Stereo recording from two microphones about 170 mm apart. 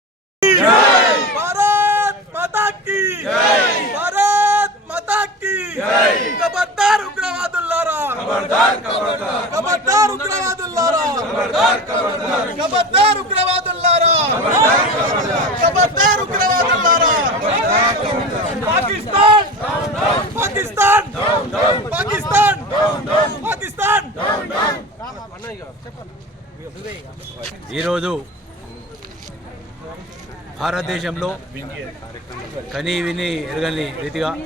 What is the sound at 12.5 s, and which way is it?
A man's voice, 30° right (ahead or behind).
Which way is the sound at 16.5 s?
50° right (ahead or behind).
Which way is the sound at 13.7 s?
40° right (ahead or behind).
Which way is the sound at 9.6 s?
20° right (ahead or behind).